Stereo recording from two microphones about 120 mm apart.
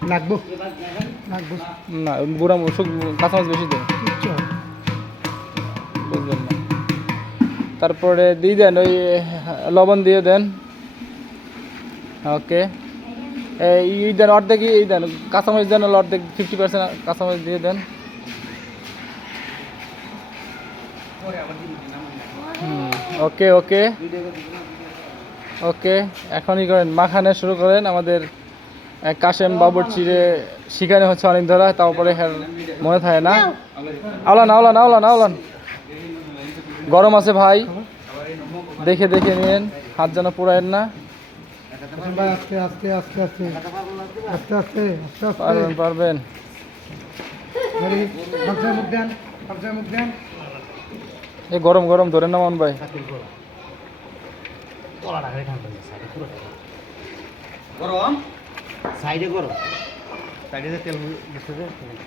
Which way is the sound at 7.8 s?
35° right (ahead or behind).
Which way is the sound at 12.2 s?
30° right (ahead or behind).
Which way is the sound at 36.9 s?
35° right (ahead or behind).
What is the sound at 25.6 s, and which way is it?
Speech, 30° right (ahead or behind).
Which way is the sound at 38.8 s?
30° right (ahead or behind).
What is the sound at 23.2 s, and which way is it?
Speech, 25° right (ahead or behind).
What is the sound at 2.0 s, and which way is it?
Speech, 30° right (ahead or behind).